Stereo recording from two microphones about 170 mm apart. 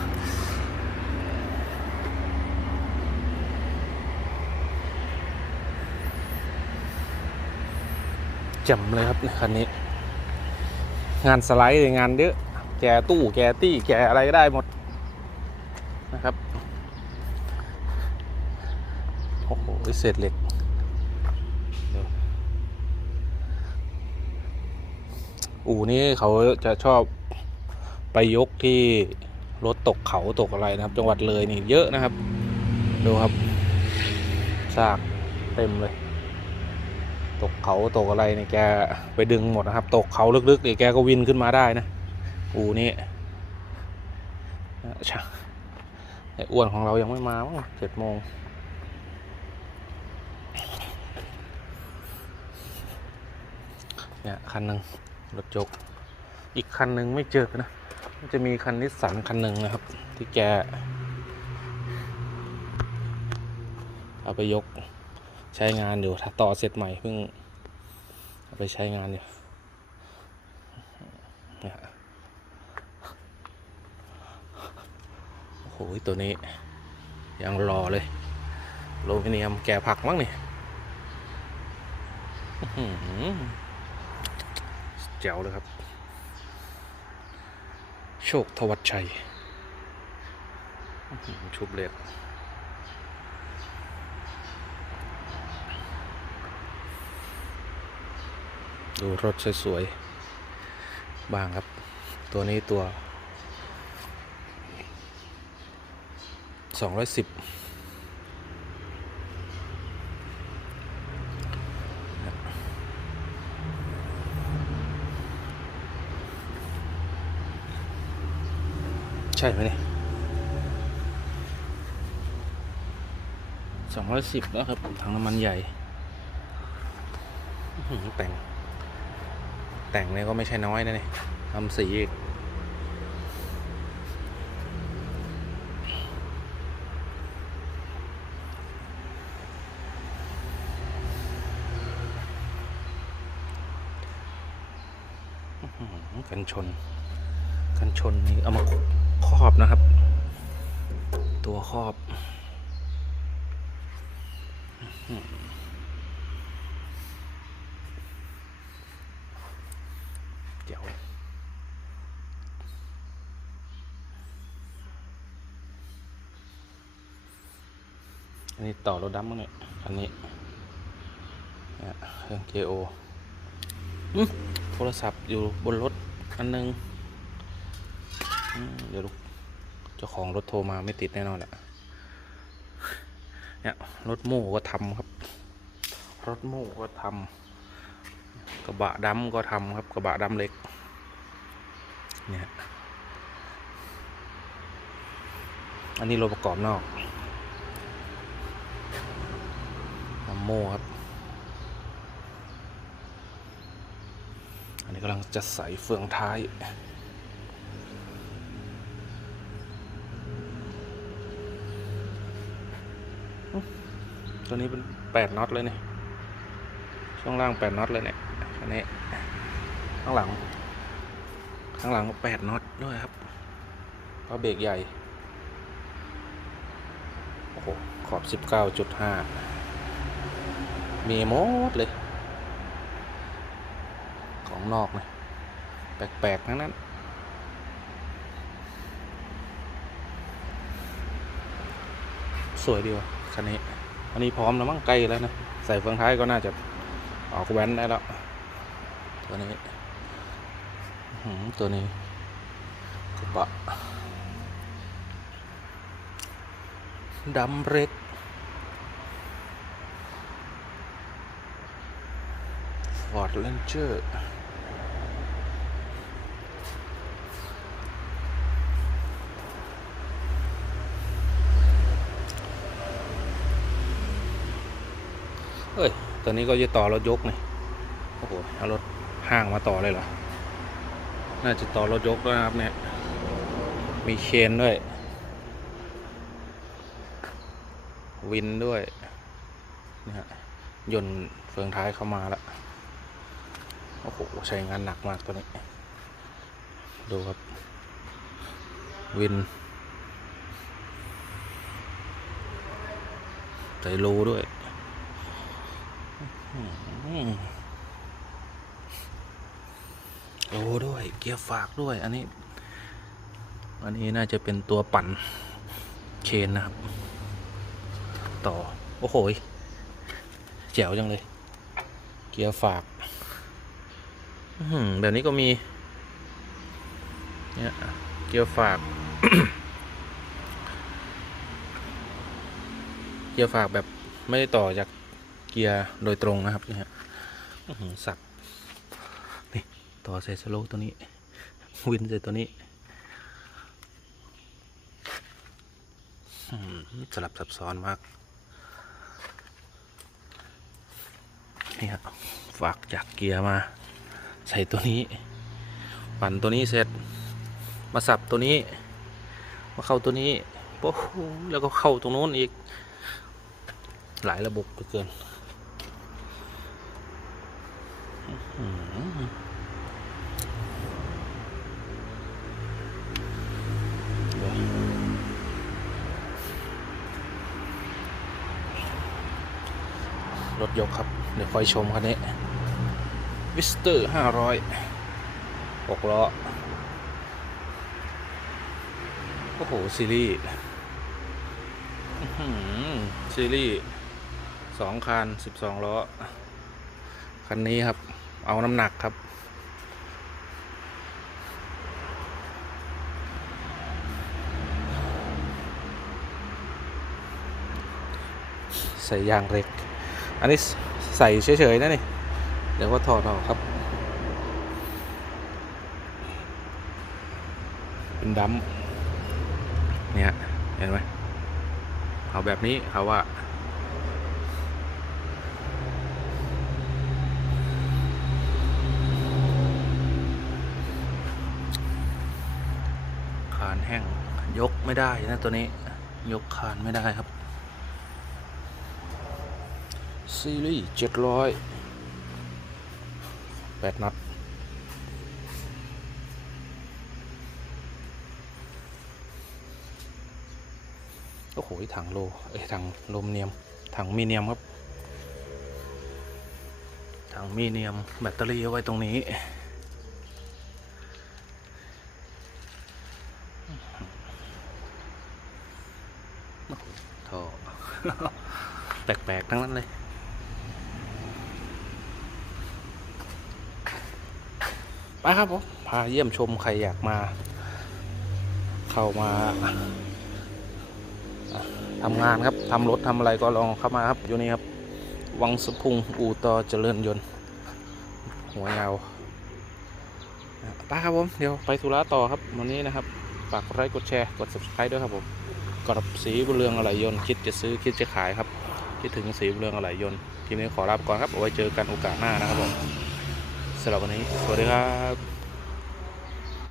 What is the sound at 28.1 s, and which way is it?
Speech, 15° right (ahead or behind).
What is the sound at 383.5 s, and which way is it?
Speech, 20° right (ahead or behind).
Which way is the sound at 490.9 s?
20° right (ahead or behind).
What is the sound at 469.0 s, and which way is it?
Speech, 35° right (ahead or behind).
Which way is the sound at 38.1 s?
20° left (ahead or behind).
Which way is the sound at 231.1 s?
20° right (ahead or behind).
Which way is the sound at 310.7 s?
45° right (ahead or behind).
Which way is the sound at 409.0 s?
25° right (ahead or behind).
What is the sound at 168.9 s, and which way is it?
Speech, 30° right (ahead or behind).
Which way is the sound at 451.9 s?
30° right (ahead or behind).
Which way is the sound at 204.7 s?
10° right (ahead or behind).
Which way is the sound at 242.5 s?
15° right (ahead or behind).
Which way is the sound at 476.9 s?
10° right (ahead or behind).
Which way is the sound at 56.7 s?
5° left (ahead or behind).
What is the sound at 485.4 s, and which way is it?
Speech, 30° right (ahead or behind).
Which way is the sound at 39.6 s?
5° right (ahead or behind).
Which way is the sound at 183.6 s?
10° right (ahead or behind).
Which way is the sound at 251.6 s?
35° right (ahead or behind).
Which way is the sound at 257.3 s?
20° right (ahead or behind).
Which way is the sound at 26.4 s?
Centre (ahead or behind).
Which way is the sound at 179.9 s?
35° right (ahead or behind).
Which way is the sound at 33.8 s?
85° right.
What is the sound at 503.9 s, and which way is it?
Speech, 20° right (ahead or behind).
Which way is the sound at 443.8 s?
25° right (ahead or behind).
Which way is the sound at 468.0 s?
15° right (ahead or behind).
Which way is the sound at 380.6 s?
25° right (ahead or behind).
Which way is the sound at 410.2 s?
20° right (ahead or behind).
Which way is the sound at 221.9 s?
5° left (ahead or behind).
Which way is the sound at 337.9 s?
40° right (ahead or behind).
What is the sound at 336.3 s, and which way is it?
Speech, 15° right (ahead or behind).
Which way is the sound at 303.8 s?
30° right (ahead or behind).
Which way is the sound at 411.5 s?
10° right (ahead or behind).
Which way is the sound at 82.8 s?
25° right (ahead or behind).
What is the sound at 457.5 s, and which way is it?
Speech, 15° right (ahead or behind).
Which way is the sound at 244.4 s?
5° right (ahead or behind).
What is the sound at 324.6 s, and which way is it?
Speech, 15° right (ahead or behind).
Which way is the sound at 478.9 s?
25° right (ahead or behind).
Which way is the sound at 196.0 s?
10° right (ahead or behind).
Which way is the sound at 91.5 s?
5° right (ahead or behind).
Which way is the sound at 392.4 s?
5° right (ahead or behind).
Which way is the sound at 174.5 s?
35° right (ahead or behind).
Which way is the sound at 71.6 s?
15° right (ahead or behind).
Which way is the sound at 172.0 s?
20° right (ahead or behind).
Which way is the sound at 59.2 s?
25° right (ahead or behind).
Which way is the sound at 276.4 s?
20° right (ahead or behind).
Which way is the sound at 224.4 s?
20° right (ahead or behind).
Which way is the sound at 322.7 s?
20° right (ahead or behind).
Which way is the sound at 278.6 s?
Centre (ahead or behind).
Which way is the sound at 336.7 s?
25° right (ahead or behind).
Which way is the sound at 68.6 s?
40° right (ahead or behind).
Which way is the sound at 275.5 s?
30° right (ahead or behind).